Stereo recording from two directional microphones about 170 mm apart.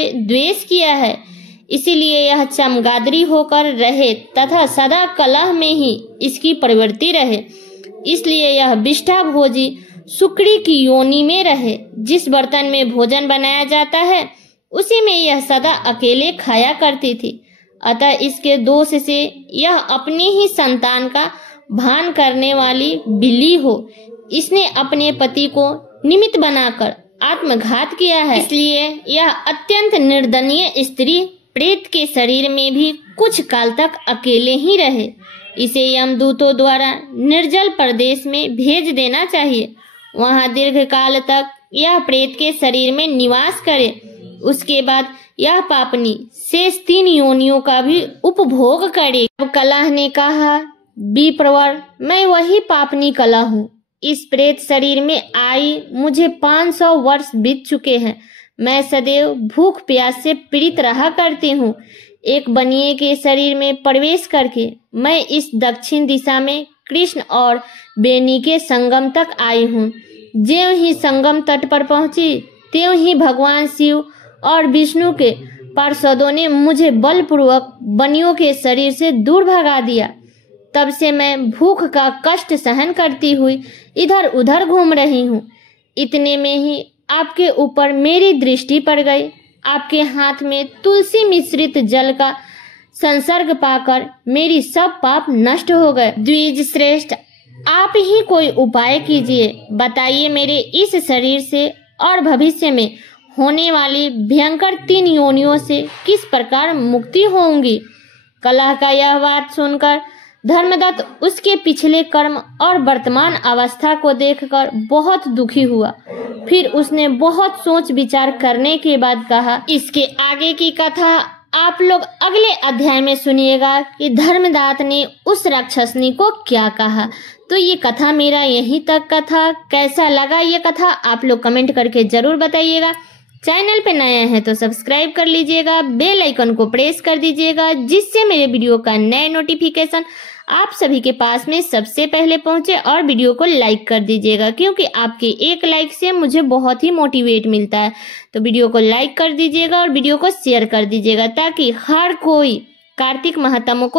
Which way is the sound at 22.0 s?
40° left (ahead or behind).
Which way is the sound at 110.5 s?
30° left (ahead or behind).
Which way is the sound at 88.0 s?
30° left (ahead or behind).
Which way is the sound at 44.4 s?
40° left (ahead or behind).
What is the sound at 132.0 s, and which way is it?
A woman's voice, 30° left (ahead or behind).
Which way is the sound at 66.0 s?
30° left (ahead or behind).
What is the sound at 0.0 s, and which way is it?
A woman's voice, 40° left (ahead or behind).